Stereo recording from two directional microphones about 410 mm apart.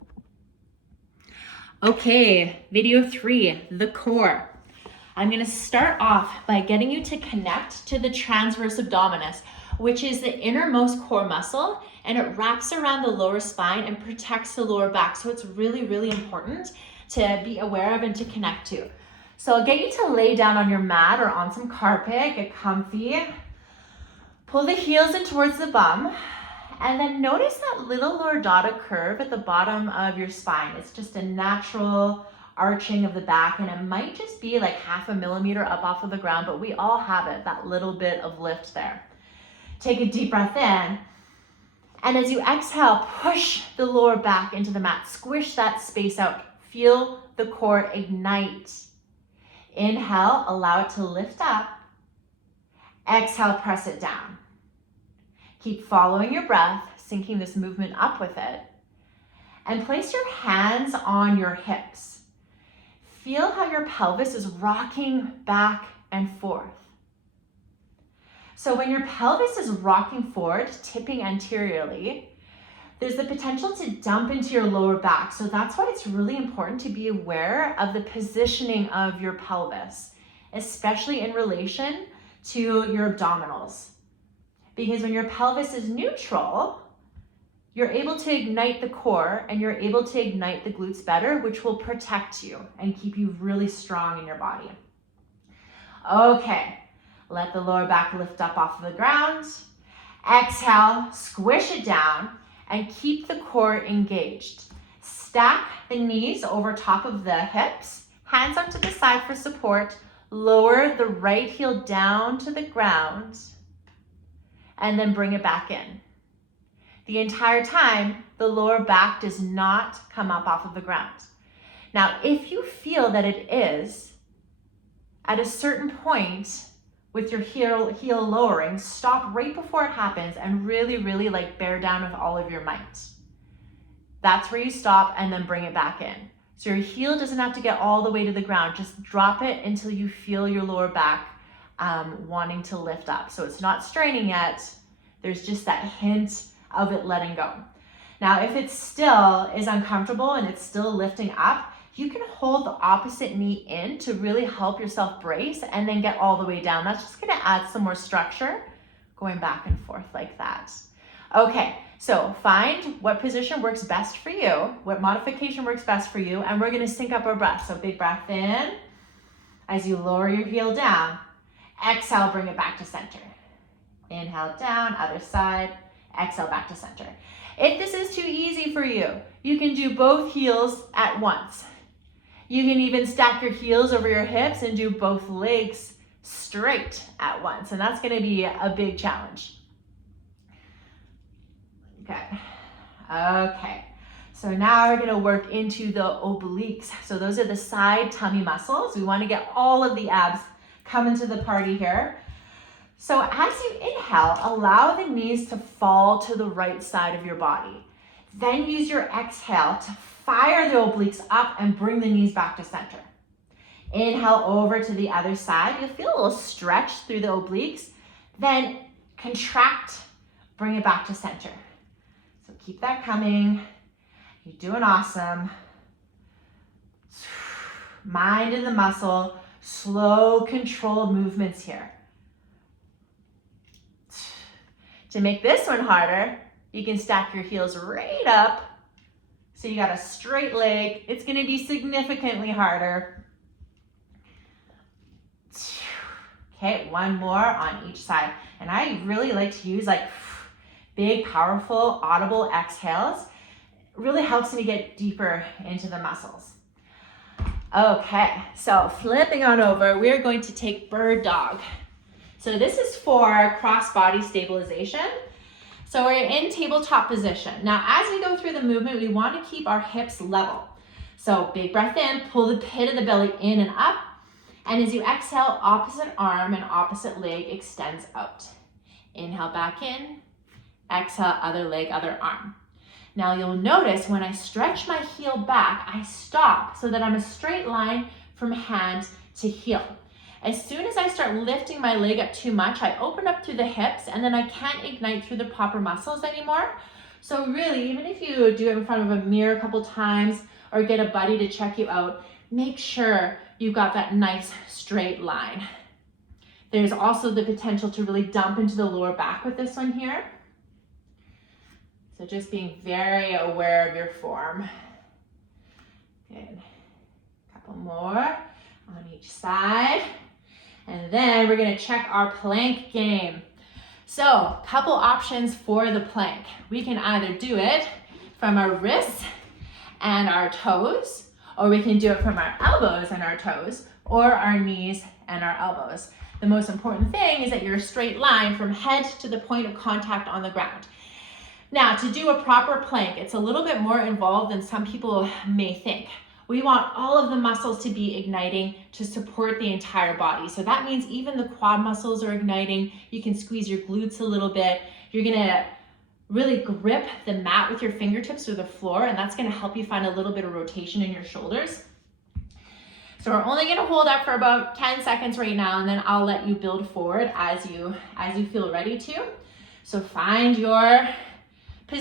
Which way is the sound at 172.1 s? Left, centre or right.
Centre.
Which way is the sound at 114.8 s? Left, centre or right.
Centre.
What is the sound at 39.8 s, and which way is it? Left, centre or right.
Speech, centre.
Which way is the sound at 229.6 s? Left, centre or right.
Centre.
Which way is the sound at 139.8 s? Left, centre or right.
Centre.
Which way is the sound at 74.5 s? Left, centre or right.
Centre.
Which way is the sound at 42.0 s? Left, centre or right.
Centre.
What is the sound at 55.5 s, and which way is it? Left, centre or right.
A woman's voice, centre.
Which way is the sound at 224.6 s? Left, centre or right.
Centre.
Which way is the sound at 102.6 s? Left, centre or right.
Centre.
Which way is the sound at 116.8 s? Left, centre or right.
Centre.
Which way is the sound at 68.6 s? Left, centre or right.
Centre.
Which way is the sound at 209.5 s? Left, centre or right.
Centre.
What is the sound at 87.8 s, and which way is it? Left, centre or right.
A woman's voice, centre.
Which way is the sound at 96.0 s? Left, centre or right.
Centre.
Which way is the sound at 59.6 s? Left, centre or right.
Centre.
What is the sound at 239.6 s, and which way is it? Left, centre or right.
A woman's voice, centre.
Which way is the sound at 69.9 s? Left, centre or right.
Centre.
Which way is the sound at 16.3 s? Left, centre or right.
Right.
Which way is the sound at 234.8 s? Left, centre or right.
Centre.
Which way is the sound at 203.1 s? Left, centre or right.
Centre.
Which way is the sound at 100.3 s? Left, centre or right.
Centre.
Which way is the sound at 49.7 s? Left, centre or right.
Centre.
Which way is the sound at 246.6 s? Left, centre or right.
Centre.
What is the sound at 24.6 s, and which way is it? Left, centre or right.
A woman's voice, centre.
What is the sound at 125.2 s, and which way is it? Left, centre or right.
A woman's voice, centre.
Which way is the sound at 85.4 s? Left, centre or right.
Centre.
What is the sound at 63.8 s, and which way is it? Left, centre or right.
A woman's voice, centre.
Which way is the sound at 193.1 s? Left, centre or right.
Centre.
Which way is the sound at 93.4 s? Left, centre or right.
Centre.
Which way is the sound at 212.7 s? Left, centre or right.
Centre.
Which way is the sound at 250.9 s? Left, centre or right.
Centre.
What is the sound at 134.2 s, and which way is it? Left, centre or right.
A woman's voice, centre.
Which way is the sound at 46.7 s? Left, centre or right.
Centre.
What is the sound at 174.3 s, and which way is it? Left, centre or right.
A woman's voice, centre.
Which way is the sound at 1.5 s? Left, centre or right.
Centre.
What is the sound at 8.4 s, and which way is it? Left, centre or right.
A woman's voice, centre.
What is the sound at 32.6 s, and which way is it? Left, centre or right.
Speech, centre.